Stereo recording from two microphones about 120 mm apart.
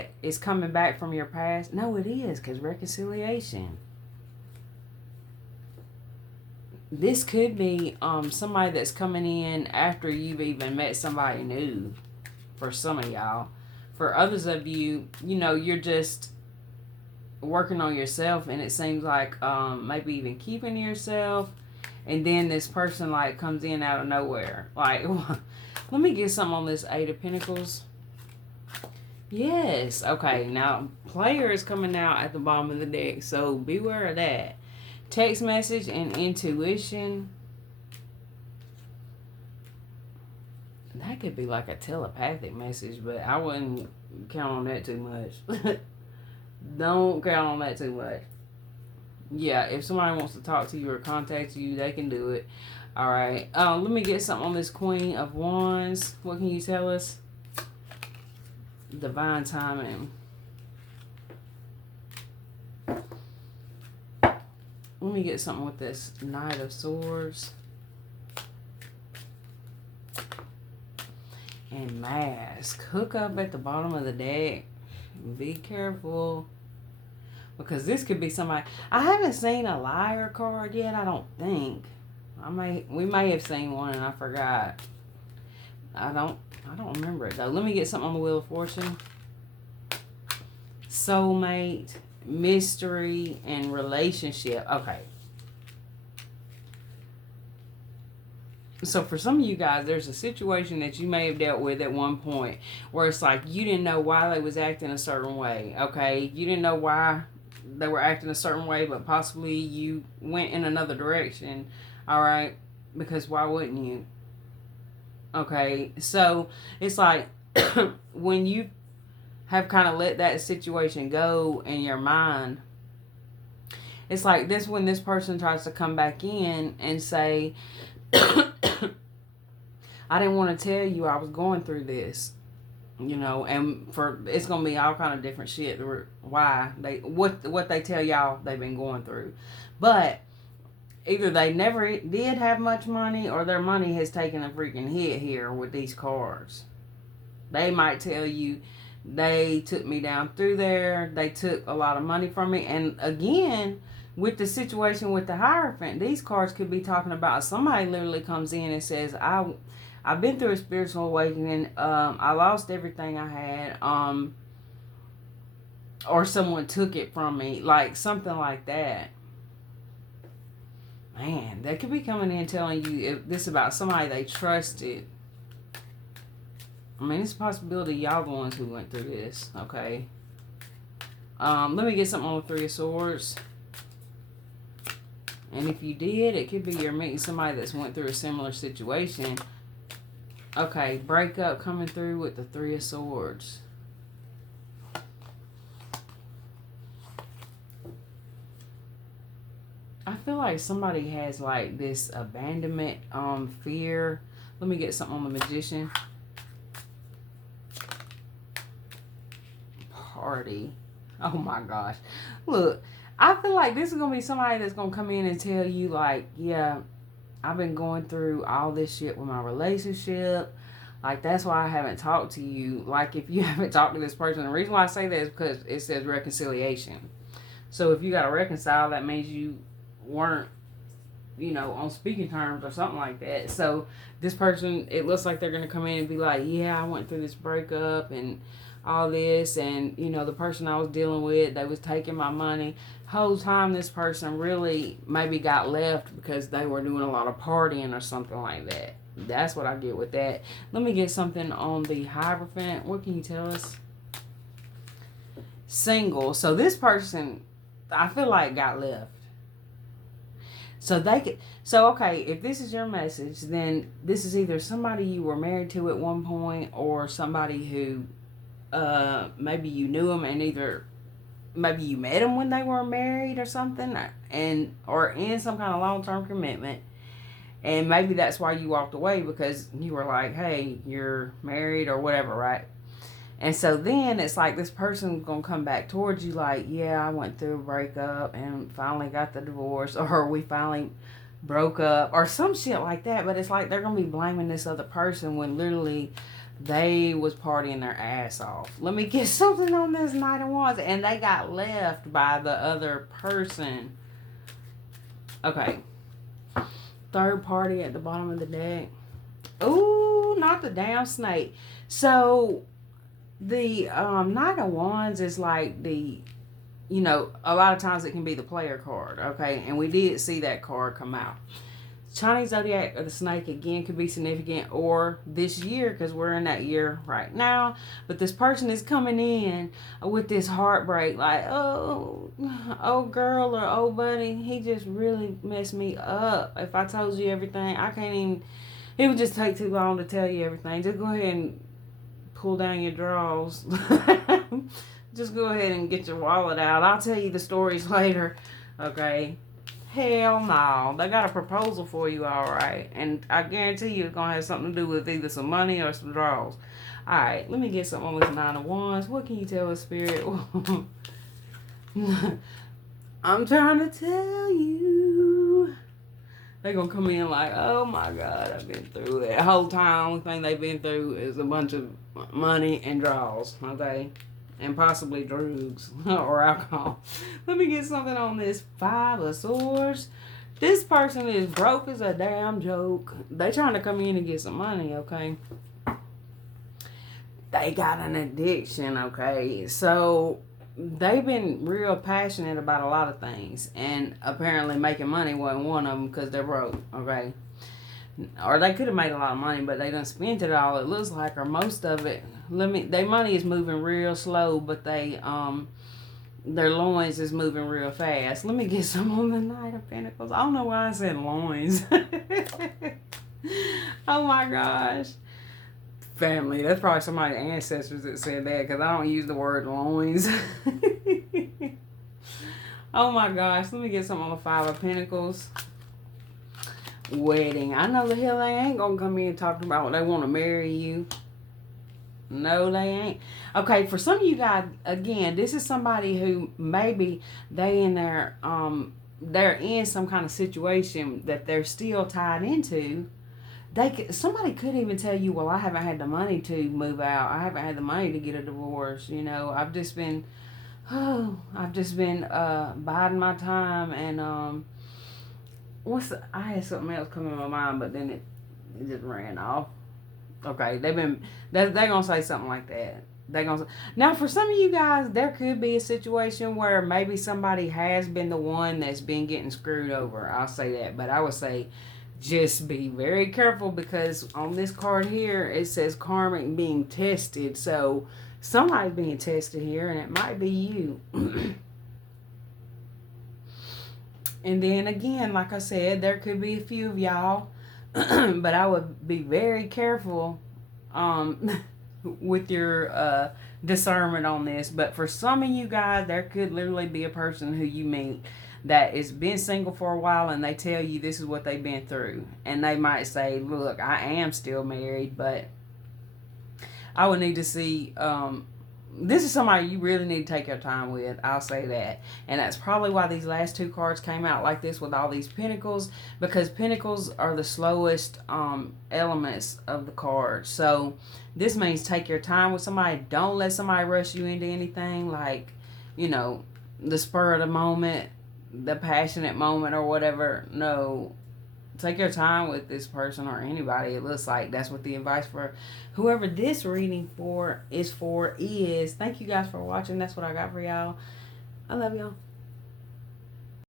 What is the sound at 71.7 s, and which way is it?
Speech, 40° left (ahead or behind).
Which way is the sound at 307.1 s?
40° left (ahead or behind).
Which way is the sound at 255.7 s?
35° left (ahead or behind).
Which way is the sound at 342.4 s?
30° left (ahead or behind).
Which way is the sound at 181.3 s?
40° left (ahead or behind).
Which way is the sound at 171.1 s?
45° left (ahead or behind).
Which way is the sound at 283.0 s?
25° left (ahead or behind).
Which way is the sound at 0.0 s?
30° left (ahead or behind).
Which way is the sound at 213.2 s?
30° left (ahead or behind).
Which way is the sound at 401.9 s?
35° left (ahead or behind).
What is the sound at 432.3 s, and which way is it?
Speech, 35° left (ahead or behind).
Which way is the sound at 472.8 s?
45° left (ahead or behind).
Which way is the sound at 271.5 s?
30° left (ahead or behind).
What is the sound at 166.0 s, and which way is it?
Speech, 35° left (ahead or behind).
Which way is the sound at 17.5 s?
35° left (ahead or behind).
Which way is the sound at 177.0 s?
40° left (ahead or behind).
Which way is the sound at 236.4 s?
40° left (ahead or behind).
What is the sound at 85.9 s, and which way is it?
Speech, 45° left (ahead or behind).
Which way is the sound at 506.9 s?
25° left (ahead or behind).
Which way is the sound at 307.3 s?
40° left (ahead or behind).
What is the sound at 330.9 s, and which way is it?
A woman's voice, 35° left (ahead or behind).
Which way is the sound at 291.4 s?
5° left (ahead or behind).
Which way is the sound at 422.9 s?
50° left (ahead or behind).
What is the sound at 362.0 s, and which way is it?
Speech, 35° left (ahead or behind).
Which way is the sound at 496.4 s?
20° left (ahead or behind).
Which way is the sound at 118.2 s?
35° left (ahead or behind).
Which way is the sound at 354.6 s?
25° left (ahead or behind).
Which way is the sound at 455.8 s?
20° left (ahead or behind).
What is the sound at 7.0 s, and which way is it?
Speech, 40° left (ahead or behind).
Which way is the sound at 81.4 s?
30° left (ahead or behind).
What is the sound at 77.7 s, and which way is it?
Speech, 40° left (ahead or behind).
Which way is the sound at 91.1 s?
40° left (ahead or behind).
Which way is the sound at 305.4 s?
40° left (ahead or behind).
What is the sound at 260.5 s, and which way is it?
Speech, 40° left (ahead or behind).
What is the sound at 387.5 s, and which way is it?
Speech, 40° left (ahead or behind).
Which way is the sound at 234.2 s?
30° left (ahead or behind).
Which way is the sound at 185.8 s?
40° left (ahead or behind).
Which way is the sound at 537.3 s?
45° left (ahead or behind).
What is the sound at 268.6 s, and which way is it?
Speech, 60° left (ahead or behind).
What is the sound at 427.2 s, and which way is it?
Speech, 40° left (ahead or behind).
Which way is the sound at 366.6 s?
30° left (ahead or behind).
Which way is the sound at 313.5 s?
30° left (ahead or behind).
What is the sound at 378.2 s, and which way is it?
Speech, 50° left (ahead or behind).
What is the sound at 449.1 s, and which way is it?
A woman's voice, 40° left (ahead or behind).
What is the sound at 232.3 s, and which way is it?
Speech, 20° right (ahead or behind).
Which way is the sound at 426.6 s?
40° left (ahead or behind).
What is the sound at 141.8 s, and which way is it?
Speech, 30° left (ahead or behind).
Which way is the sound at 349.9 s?
40° left (ahead or behind).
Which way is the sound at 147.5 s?
30° left (ahead or behind).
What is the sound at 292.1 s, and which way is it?
Speech, 30° left (ahead or behind).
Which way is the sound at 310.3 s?
45° left (ahead or behind).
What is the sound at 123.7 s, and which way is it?
Speech, 35° left (ahead or behind).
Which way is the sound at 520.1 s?
30° left (ahead or behind).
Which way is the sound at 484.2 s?
30° left (ahead or behind).